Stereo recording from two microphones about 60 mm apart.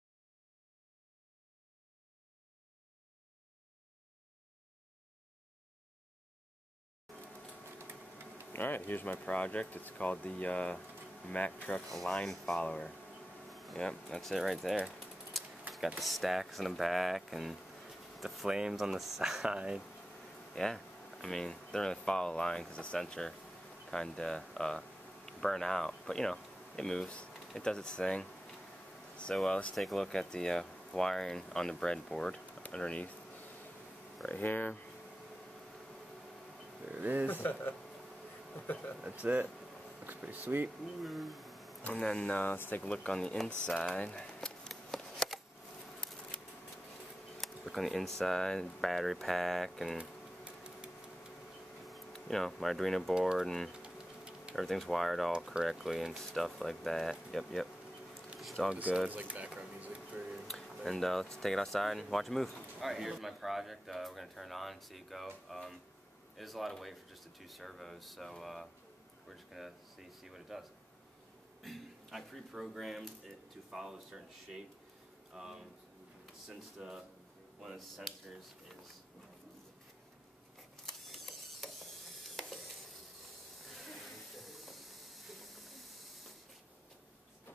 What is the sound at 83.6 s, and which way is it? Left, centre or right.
Hiss, centre.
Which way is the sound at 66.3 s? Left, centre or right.
Centre.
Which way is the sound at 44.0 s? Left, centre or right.
Centre.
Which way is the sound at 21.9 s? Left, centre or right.
Centre.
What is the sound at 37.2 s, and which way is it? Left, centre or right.
Speech, left.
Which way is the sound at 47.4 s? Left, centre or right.
Centre.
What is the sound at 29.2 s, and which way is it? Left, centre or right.
Speech, centre.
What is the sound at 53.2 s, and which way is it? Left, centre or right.
Speech, centre.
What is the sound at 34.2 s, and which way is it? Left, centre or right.
Speech, left.